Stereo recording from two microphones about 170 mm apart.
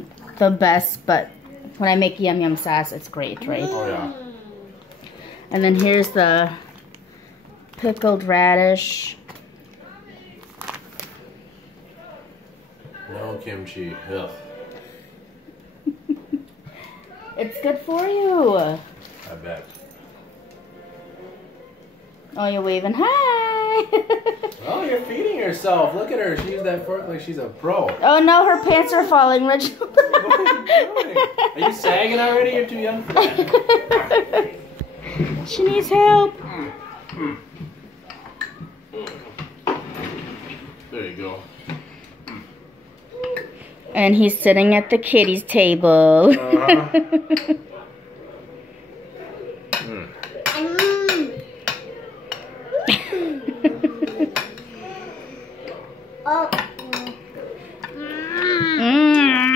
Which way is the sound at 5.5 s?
30° left (ahead or behind).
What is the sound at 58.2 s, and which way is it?
Baby cry, 20° left (ahead or behind).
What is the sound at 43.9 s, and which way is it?
A woman's voice, 10° right (ahead or behind).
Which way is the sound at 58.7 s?
Centre (ahead or behind).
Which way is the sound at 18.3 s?
30° left (ahead or behind).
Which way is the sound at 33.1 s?
25° left (ahead or behind).